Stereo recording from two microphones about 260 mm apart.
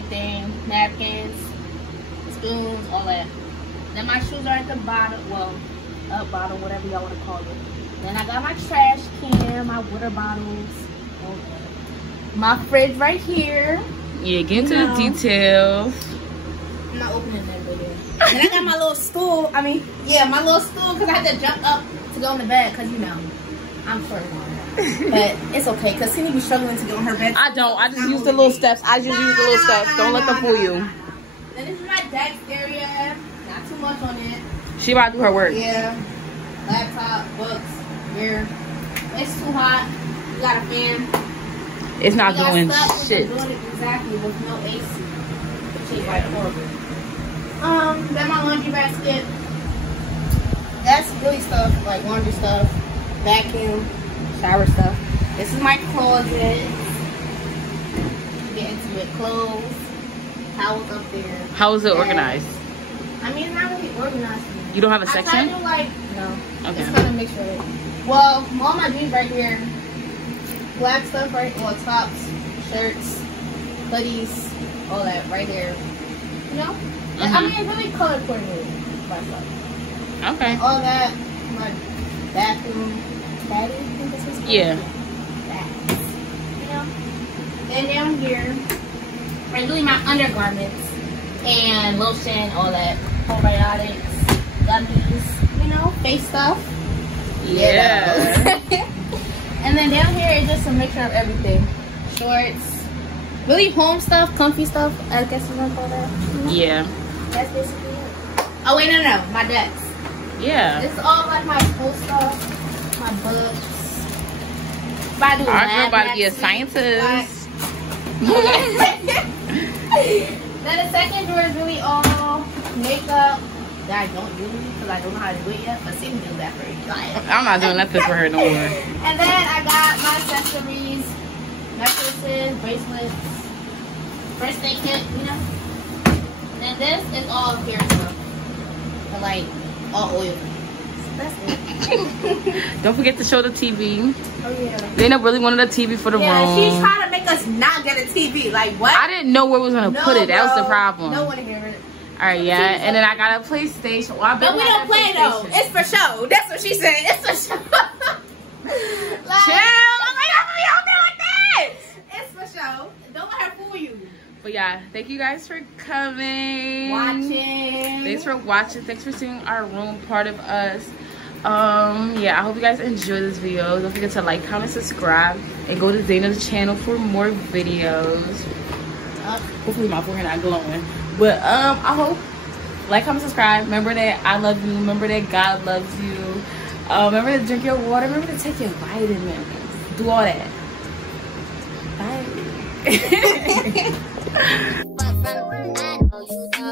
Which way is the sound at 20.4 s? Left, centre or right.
Left.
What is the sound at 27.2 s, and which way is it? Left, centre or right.
Speech, centre.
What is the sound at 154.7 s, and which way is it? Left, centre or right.
A woman's voice, left.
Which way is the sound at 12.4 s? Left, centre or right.
Centre.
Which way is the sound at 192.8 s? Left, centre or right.
Centre.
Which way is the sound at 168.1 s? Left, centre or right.
Centre.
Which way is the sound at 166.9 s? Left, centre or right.
Centre.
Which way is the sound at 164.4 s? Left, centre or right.
Centre.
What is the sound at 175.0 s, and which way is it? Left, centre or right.
A woman's voice, centre.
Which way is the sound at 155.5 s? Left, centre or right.
Centre.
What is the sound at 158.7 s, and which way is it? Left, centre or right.
Female singing, centre.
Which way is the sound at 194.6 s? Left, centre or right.
Centre.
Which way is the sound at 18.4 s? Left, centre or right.
Left.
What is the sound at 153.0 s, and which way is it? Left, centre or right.
A woman's voice, centre.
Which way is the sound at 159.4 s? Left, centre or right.
Centre.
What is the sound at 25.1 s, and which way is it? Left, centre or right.
A woman's voice, left.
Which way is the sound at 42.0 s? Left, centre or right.
Centre.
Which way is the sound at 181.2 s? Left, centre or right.
Centre.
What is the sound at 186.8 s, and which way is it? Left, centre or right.
A woman's voice, centre.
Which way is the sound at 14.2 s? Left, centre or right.
Centre.